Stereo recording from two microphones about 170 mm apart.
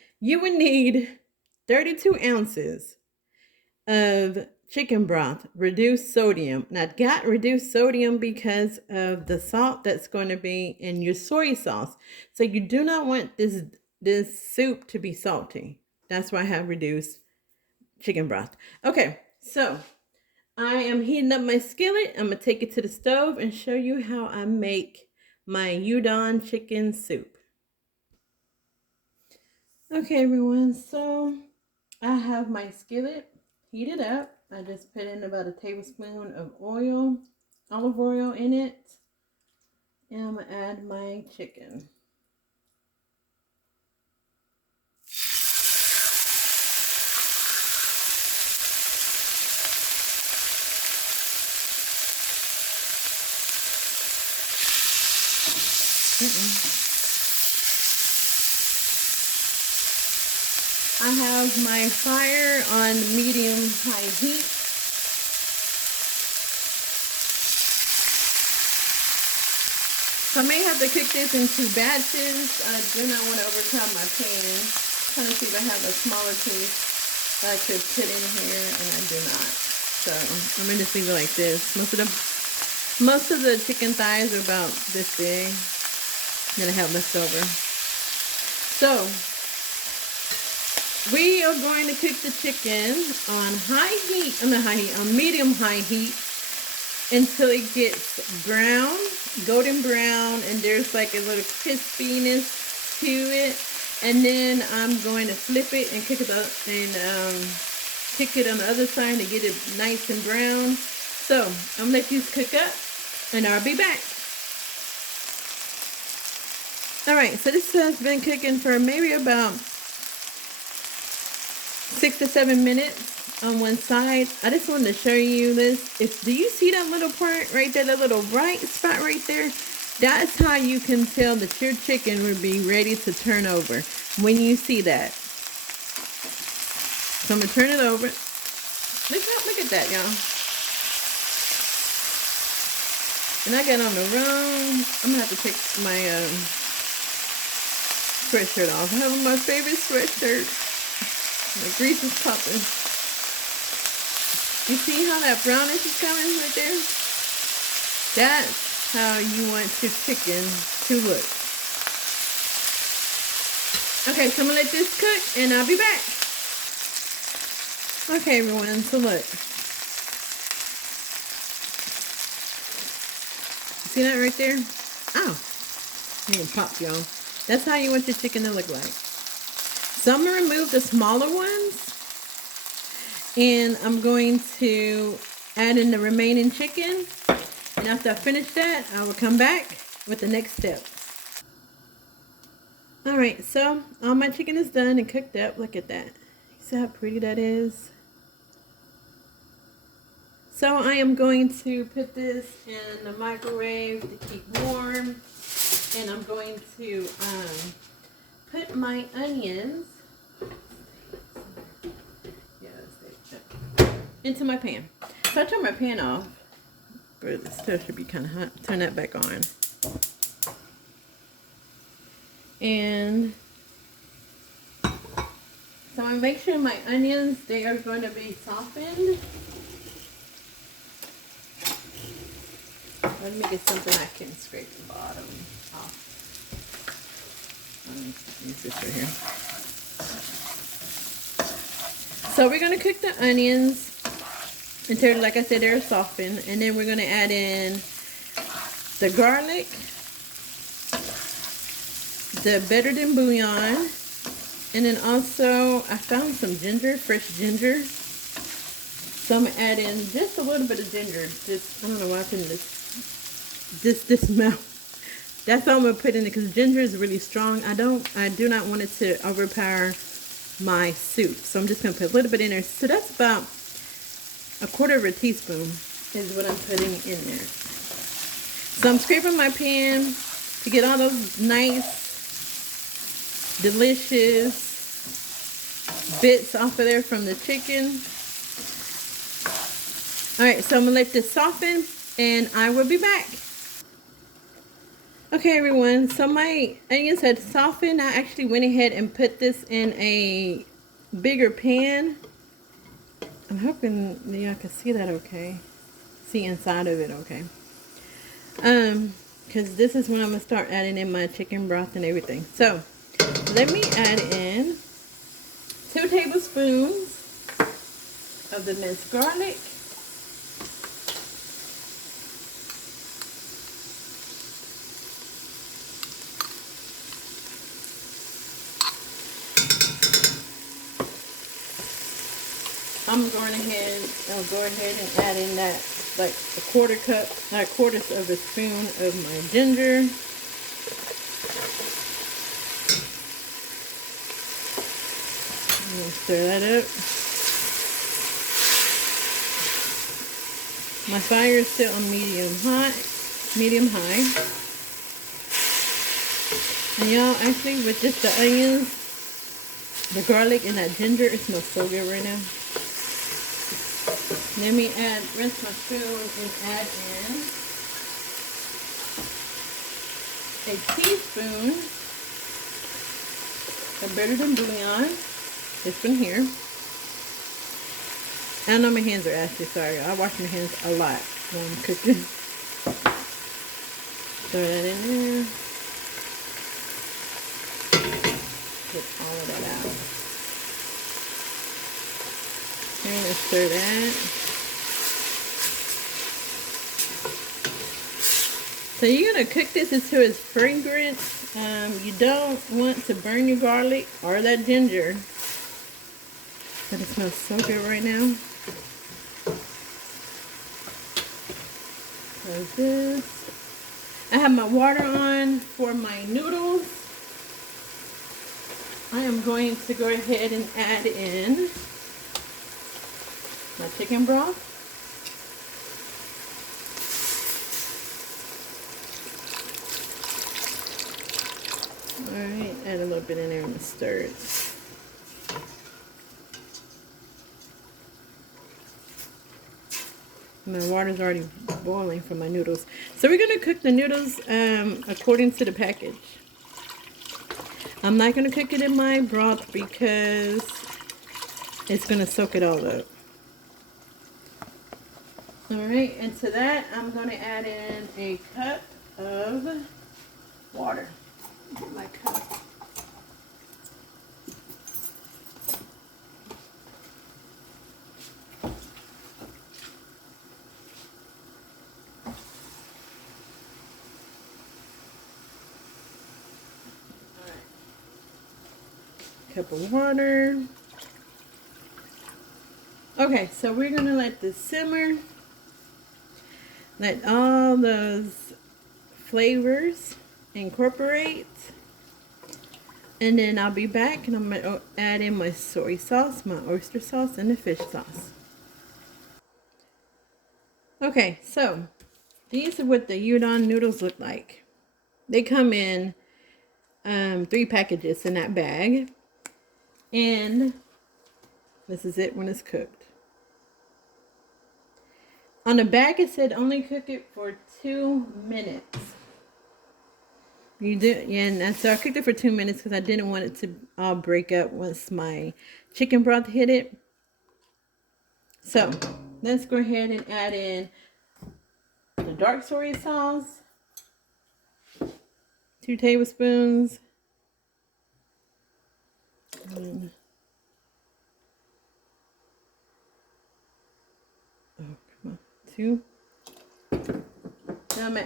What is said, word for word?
you would need thirty-two ounces of chicken broth, reduced sodium. And I got reduced sodium because of the salt that's going to be in your soy sauce. So you do not want this, this soup to be salty. That's why I have reduced chicken broth. Okay, so I am heating up my skillet. I'm going to take it to the stove and show you how I make my udon chicken soup. Okay, everyone, so I have my skillet heated up. I just put in about a tablespoon of oil, olive oil in it. And I'm going to add my chicken. Mm-mm. I have my fire on medium-high heat. So I may have to cook this in two batches. I do not want to overcrowd my pan. I'm trying to see if I have a smaller piece that I could put in here, and I do not. So I'm going to just leave it like this. Most of the, most of the chicken thighs are about this big that I have left over. So we are going to cook the chicken on high heat, on the high heat, on medium high heat until it gets brown, golden brown, and there's like a little crispiness to it. And then I'm going to flip it and cook it up and um, cook it on the other side to get it nice and brown. So I'm gonna let these cook up, and I'll be back. All right, so this has been cooking for maybe about six to seven minutes on one side. I just wanted to show you this. If, do you see that little part right there, that little bright spot right there? That's how you can tell that your chicken will be ready to turn over when you see that. So I'm going to turn it over. Look at, look at that, y'all. And I got on the wrong. I'm going to have to take my um, sweatshirt off. I have my favorite sweatshirt. My grease is popping. You see how that brownish is coming right there? That's how you want your chicken to look. Okay, so I'm going to let this cook and I'll be back. Okay, everyone, so look. See that right there? Ow. I'm going to pop, y'all. That's how you want your chicken to look like. So I'm going to remove the smaller ones, and I'm going to add in the remaining chicken, and after I finish that, I will come back with the next step. Alright, so all my chicken is done and cooked up. Look at that. See how pretty that is? So I am going to put this in the microwave to keep warm, and I'm going to um, put my onions into my pan. So I turn my pan off, but it still should be kind of hot. Turn that back on. And so I make sure my onions, they are going to be softened. Let me get something I can scrape the bottom off. Let me use this right here. So we're going to cook the onions until, like I said, they're softened. And then we're going to add in the garlic, the better than bouillon, and then also I found some ginger, fresh ginger. So I'm going to add in just a little bit of ginger. Just, I don't know why I put in this, this, this amount. That's all I'm going to put in it because ginger is really strong. I don't, I do not want it to overpower my soup. So I'm just going to put a little bit in there. So that's about a quarter of a teaspoon is what I'm putting in there. So I'm scraping my pan to get all those nice, delicious bits off of there from the chicken. Alright, so I'm going to let this soften and I will be back. Okay, everyone, so my onions had softened. I actually went ahead and put this in a bigger pan. I'm hoping that y'all can see that okay. See inside of it okay. Um, because this is when I'm going to start adding in my chicken broth and everything. So, let me add in two tablespoons of the minced garlic. I'm going ahead, I'll go ahead and add in that, like a quarter cup, not a quarter of a spoon of my ginger. I'm going to stir that up. My fire is still on medium high, medium high. And y'all, actually with just the onions, the garlic, and that ginger, it smells so good right now. Let me add, rinse my spoon and add in a teaspoon of better than bouillon. This one here. I know my hands are ashy, sorry. I wash my hands a lot when I'm cooking. Throw that in there. Get all of that out. Okay, let's stir that. So you're going to cook this until it's fragrant. Um, you don't want to burn your garlic or that ginger. But it smells so good right now. Like this. I have my water on for my noodles. I am going to go ahead and add in my chicken broth. Alright, add a little bit in there and stir it. My water's already boiling for my noodles. So we're going to cook the noodles um, according to the package. I'm not going to cook it in my broth because it's going to soak it all up. Alright, and to that I'm going to add in a cup of water. Get my cup. Alright. Cup of water. Okay, so we're going to let this simmer. Let all those flavors incorporate, and then I'll be back and I'm going to add in my soy sauce, my oyster sauce, and the fish sauce. Okay, so these are what the udon noodles look like. They come in um, three packages in that bag, and this is it when it's cooked. On the bag it said only cook it for two minutes. You do, yeah, and so I cooked it for two minutes because I didn't want it to all break up once my chicken broth hit it. So let's go ahead and add in the dark soy sauce, two tablespoons, and oh, come on, two. Now I'm gonna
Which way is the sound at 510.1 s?
65° right (ahead or behind).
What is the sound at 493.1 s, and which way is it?
Speech, 65° right (ahead or behind).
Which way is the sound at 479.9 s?
65° right (ahead or behind).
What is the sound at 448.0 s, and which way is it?
Speech, 65° right (ahead or behind).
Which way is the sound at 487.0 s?
65° right (ahead or behind).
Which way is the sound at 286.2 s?
70° right (ahead or behind).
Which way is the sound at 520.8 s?
60° right (ahead or behind).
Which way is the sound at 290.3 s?
65° right (ahead or behind).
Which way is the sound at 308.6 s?
60° right (ahead or behind).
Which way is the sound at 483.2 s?
60° right (ahead or behind).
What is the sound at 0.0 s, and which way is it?
A woman's voice, 55° right (ahead or behind).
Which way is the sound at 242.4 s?
65° right (ahead or behind).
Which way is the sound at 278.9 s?
65° right (ahead or behind).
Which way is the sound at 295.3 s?
60° right (ahead or behind).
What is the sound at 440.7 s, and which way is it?
Speech, 55° right (ahead or behind).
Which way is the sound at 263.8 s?
65° right (ahead or behind).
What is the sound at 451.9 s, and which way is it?
Speech, 65° right (ahead or behind).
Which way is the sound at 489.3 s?
65° right (ahead or behind).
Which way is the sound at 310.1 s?
55° right (ahead or behind).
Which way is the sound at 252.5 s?
70° right (ahead or behind).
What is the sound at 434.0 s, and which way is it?
Speech, 55° right (ahead or behind).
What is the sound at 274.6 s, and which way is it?
Speech, 70° right (ahead or behind).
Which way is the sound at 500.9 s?
55° right (ahead or behind).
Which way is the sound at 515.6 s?
55° right (ahead or behind).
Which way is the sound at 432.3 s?
65° right (ahead or behind).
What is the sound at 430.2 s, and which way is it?
Water tap, 5° right (ahead or behind).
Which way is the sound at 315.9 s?
60° right (ahead or behind).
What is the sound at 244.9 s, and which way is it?
Speech, 65° right (ahead or behind).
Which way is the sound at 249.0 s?
70° right (ahead or behind).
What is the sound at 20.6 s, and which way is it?
Speech, 70° right (ahead or behind).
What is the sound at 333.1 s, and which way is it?
Frying, 60° right (ahead or behind).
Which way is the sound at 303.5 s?
55° right (ahead or behind).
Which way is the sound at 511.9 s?
60° right (ahead or behind).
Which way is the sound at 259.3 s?
70° right (ahead or behind).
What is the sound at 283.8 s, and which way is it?
Speech, 65° right (ahead or behind).